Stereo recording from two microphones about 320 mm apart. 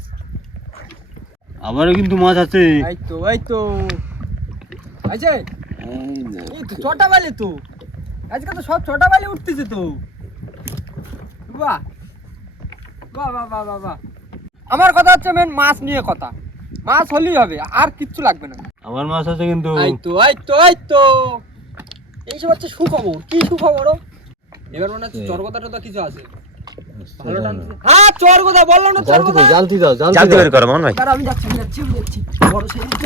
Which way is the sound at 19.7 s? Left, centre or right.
Centre.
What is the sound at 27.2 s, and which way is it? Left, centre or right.
A man's voice, centre.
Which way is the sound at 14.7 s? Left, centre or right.
Centre.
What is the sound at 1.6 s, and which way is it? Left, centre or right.
Speech, centre.